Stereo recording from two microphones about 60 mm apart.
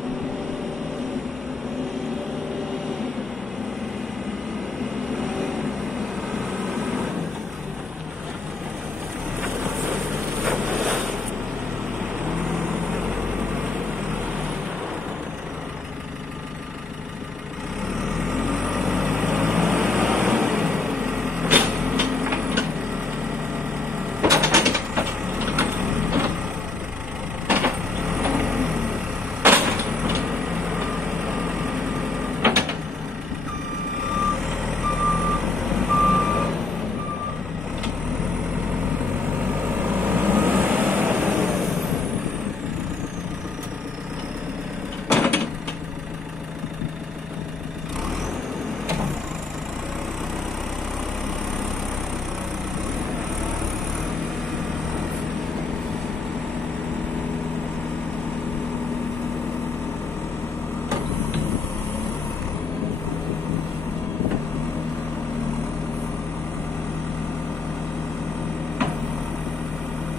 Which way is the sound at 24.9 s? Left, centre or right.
Right.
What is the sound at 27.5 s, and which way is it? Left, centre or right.
Vehicle, right.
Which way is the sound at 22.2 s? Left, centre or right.
Right.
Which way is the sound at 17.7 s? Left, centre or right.
Centre.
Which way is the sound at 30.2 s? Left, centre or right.
Right.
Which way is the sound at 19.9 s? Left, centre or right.
Centre.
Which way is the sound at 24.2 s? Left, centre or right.
Right.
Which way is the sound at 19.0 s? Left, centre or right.
Right.